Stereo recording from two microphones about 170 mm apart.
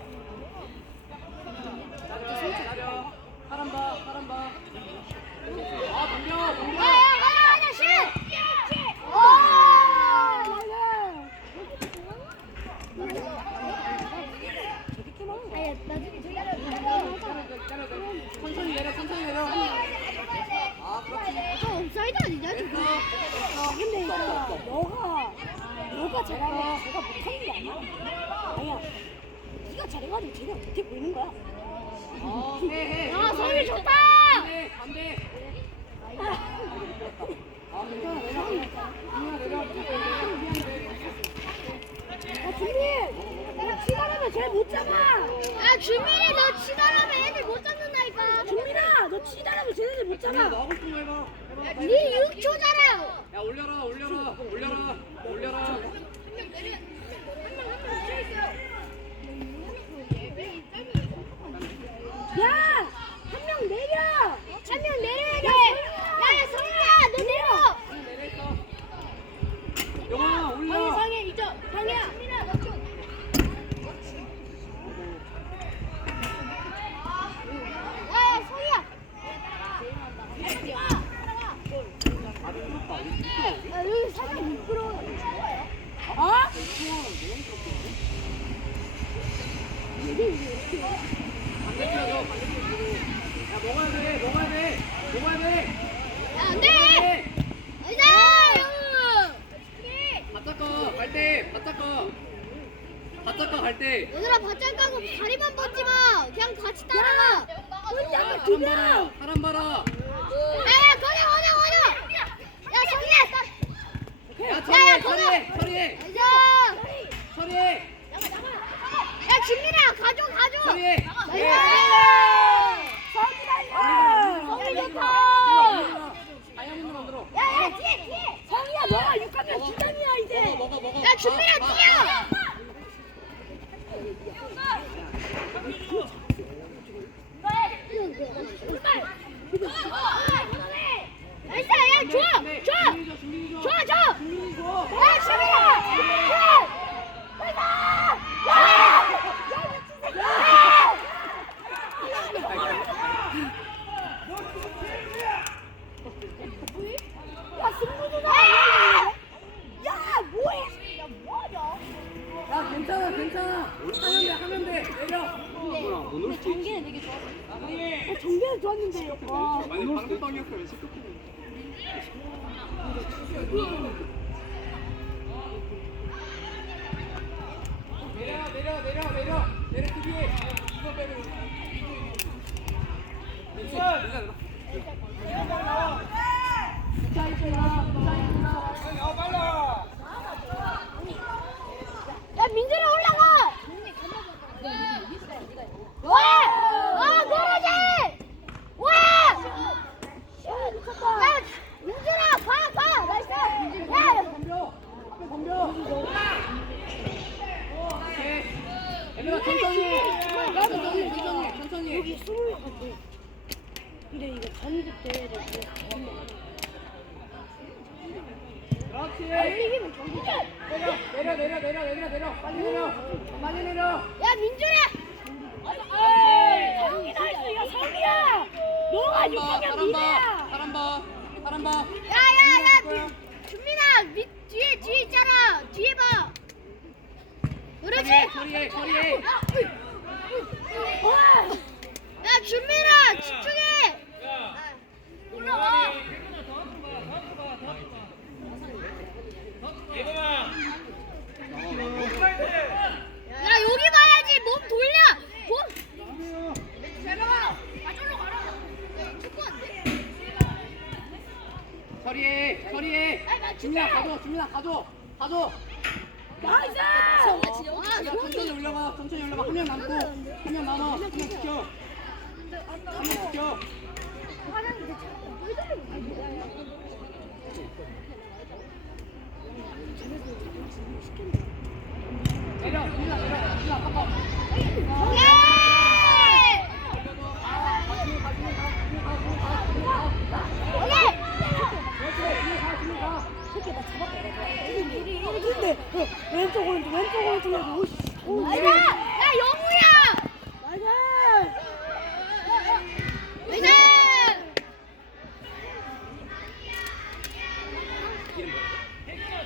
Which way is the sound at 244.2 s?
40° left (ahead or behind).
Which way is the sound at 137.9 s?
60° left (ahead or behind).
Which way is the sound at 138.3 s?
65° left (ahead or behind).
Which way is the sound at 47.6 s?
60° left (ahead or behind).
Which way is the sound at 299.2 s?
30° left (ahead or behind).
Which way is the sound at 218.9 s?
10° left (ahead or behind).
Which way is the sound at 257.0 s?
60° left (ahead or behind).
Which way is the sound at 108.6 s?
55° left (ahead or behind).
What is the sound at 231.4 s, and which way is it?
Children playing, 40° left (ahead or behind).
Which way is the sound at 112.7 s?
50° left (ahead or behind).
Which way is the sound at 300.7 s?
65° left (ahead or behind).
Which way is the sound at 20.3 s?
20° left (ahead or behind).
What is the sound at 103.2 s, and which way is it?
Chatter, 50° left (ahead or behind).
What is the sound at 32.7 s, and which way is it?
Speech, 30° left (ahead or behind).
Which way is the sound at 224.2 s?
30° left (ahead or behind).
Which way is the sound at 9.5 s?
20° left (ahead or behind).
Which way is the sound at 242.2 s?
65° left (ahead or behind).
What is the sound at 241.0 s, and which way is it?
Speech, 65° left (ahead or behind).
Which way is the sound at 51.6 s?
55° left (ahead or behind).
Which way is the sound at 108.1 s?
60° left (ahead or behind).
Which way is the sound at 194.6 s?
70° right (ahead or behind).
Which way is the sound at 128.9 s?
40° left (ahead or behind).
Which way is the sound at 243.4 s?
60° left (ahead or behind).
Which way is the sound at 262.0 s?
50° left (ahead or behind).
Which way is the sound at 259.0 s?
65° left (ahead or behind).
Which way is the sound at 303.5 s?
65° left (ahead or behind).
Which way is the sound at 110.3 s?
65° left (ahead or behind).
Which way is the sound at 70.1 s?
35° left (ahead or behind).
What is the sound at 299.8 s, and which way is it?
Run, 60° left (ahead or behind).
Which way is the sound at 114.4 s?
55° left (ahead or behind).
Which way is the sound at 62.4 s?
50° left (ahead or behind).